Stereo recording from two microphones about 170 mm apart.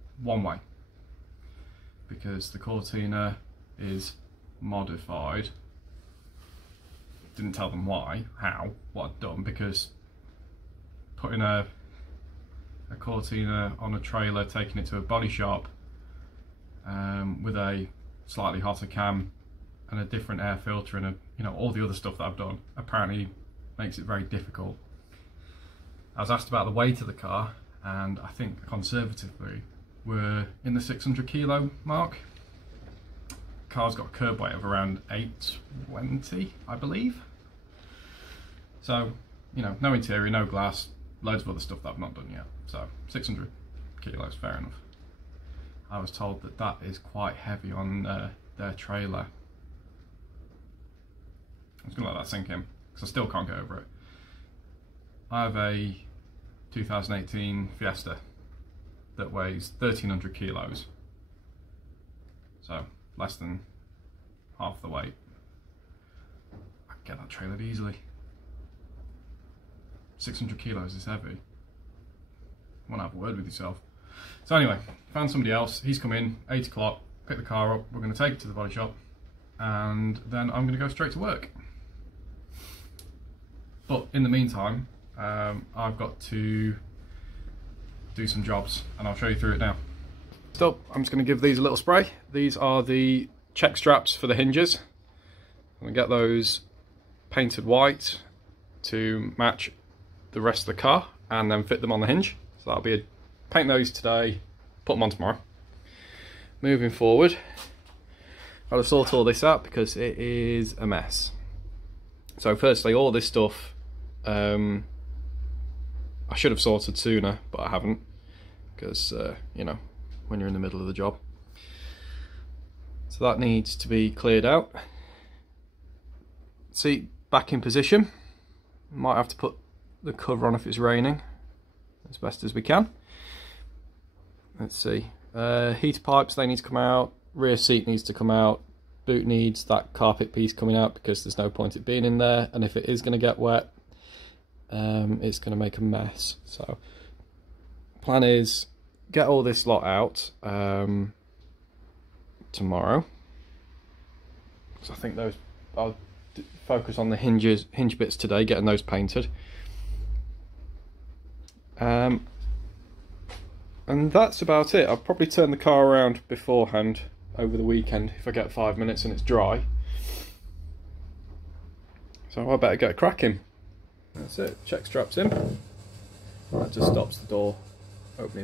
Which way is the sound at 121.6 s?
5° right (ahead or behind).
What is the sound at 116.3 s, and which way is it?
Speech, centre (ahead or behind).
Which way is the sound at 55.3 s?
5° right (ahead or behind).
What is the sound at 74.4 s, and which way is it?
Speech, centre (ahead or behind).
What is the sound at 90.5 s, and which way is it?
Speech, 15° right (ahead or behind).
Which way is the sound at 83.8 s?
Centre (ahead or behind).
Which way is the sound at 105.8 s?
Centre (ahead or behind).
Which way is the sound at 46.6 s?
Centre (ahead or behind).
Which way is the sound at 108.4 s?
15° right (ahead or behind).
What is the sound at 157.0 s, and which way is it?
Speech, 5° left (ahead or behind).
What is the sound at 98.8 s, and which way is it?
Speech, 5° left (ahead or behind).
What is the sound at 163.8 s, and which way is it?
Speech, 5° right (ahead or behind).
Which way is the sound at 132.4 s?
10° right (ahead or behind).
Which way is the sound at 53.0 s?
5° right (ahead or behind).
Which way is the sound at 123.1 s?
Centre (ahead or behind).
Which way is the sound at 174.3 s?
15° left (ahead or behind).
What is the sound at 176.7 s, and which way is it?
Speech, 20° left (ahead or behind).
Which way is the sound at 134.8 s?
10° right (ahead or behind).